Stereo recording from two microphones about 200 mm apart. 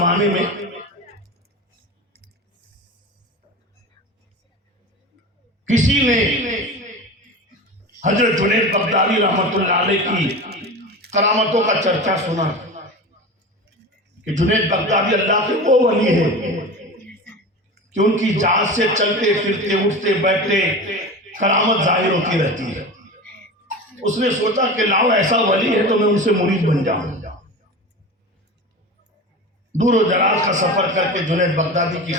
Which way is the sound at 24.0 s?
40° right (ahead or behind).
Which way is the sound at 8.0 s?
40° right (ahead or behind).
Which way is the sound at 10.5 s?
55° right (ahead or behind).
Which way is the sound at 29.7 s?
35° right (ahead or behind).